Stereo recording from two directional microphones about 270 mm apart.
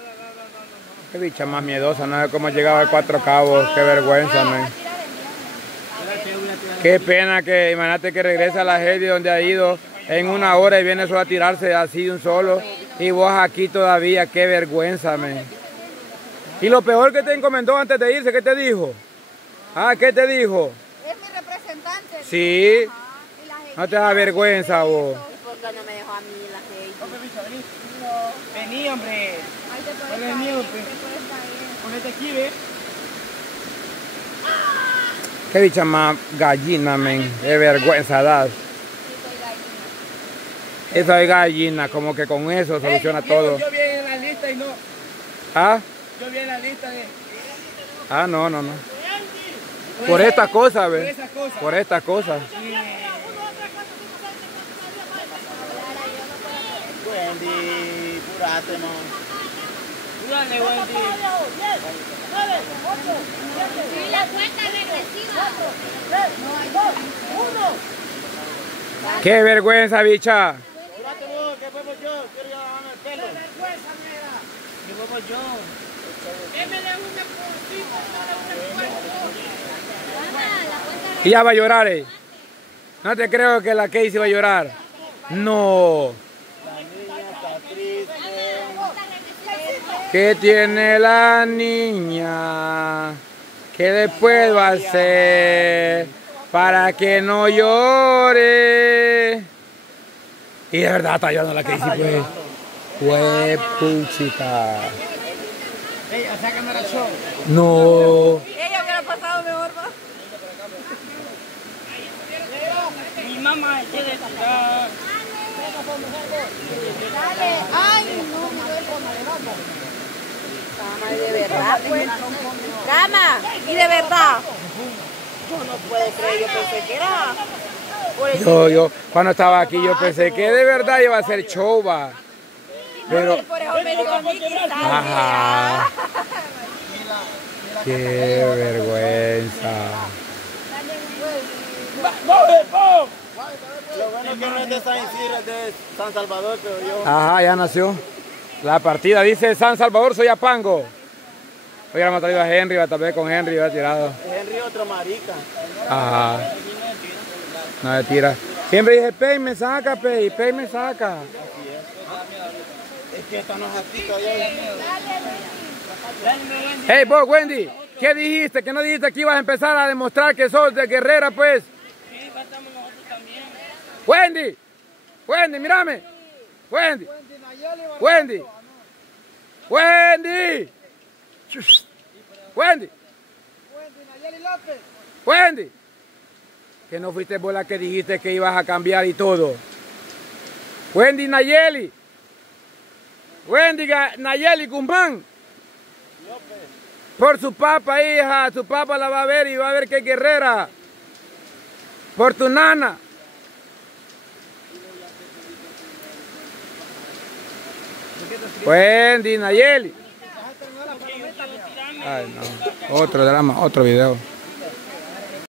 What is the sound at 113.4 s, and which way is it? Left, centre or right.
Speech, left.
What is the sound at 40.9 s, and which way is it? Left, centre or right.
Speech, centre.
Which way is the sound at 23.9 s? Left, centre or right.
Centre.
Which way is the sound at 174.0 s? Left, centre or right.
Centre.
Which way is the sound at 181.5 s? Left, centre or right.
Centre.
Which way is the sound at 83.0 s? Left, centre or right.
Centre.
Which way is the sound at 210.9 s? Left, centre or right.
Left.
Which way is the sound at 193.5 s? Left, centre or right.
Centre.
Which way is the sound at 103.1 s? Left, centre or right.
Centre.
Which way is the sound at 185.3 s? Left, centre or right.
Centre.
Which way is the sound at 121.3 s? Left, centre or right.
Centre.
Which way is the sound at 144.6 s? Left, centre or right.
Left.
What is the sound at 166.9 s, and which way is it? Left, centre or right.
Speech, centre.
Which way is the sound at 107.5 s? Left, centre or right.
Centre.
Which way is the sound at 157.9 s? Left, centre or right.
Centre.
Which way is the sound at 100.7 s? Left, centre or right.
Centre.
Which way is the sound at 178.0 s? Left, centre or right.
Centre.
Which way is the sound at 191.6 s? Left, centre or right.
Centre.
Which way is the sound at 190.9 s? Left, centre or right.
Centre.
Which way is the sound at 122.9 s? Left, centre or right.
Centre.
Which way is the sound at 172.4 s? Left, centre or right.
Left.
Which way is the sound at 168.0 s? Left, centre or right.
Centre.